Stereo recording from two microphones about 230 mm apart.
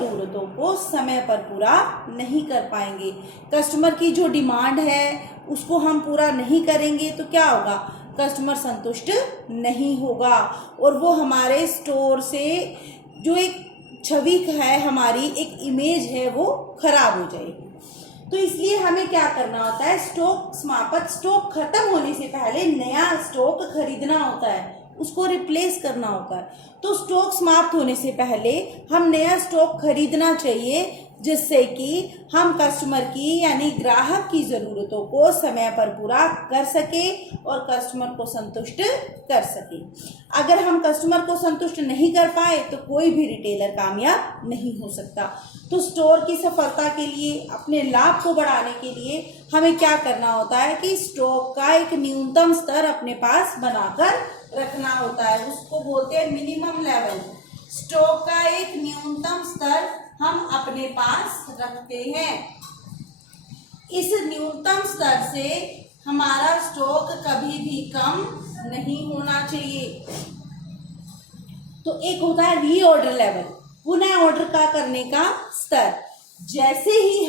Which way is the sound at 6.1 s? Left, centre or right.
Left.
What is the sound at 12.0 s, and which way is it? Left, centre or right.
A woman's voice, left.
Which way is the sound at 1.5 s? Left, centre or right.
Left.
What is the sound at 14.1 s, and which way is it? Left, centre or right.
A woman's voice, left.